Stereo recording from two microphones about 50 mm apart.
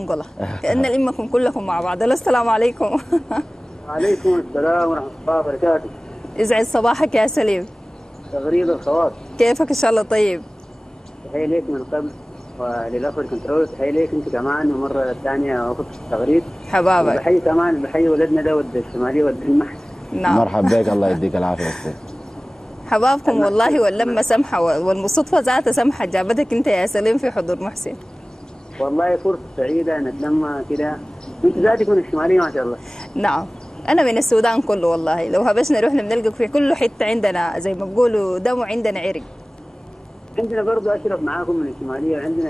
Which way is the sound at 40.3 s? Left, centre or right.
Centre.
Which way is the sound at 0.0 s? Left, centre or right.
Centre.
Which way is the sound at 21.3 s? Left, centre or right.
Centre.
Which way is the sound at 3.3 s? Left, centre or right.
Centre.